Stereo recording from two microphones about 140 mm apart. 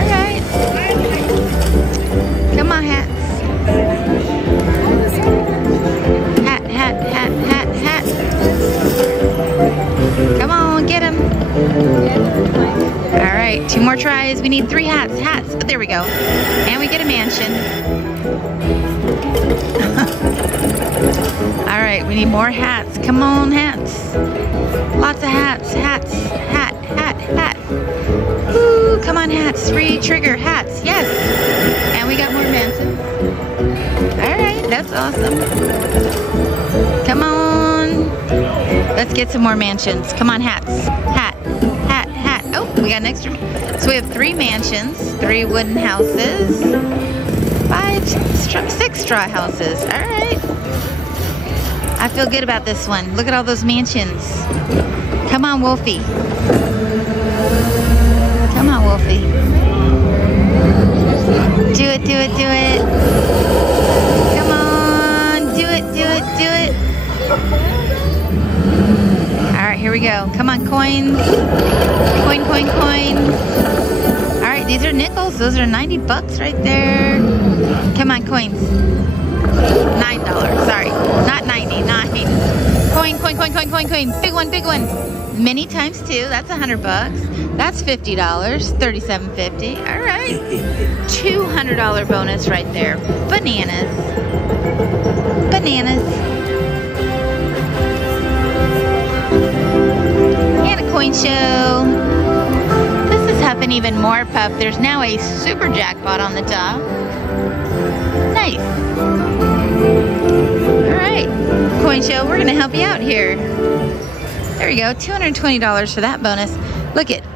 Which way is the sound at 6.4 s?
10° left (ahead or behind).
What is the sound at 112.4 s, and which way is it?
Speech, 10° left (ahead or behind).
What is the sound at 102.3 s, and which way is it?
Music, 5° left (ahead or behind).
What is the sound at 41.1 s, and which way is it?
Music, 10° left (ahead or behind).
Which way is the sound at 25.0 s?
10° left (ahead or behind).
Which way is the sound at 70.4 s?
10° left (ahead or behind).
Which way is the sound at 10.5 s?
10° left (ahead or behind).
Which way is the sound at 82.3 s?
Centre (ahead or behind).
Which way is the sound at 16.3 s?
5° left (ahead or behind).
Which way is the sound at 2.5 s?
15° left (ahead or behind).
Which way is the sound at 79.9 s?
10° left (ahead or behind).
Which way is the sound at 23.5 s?
10° left (ahead or behind).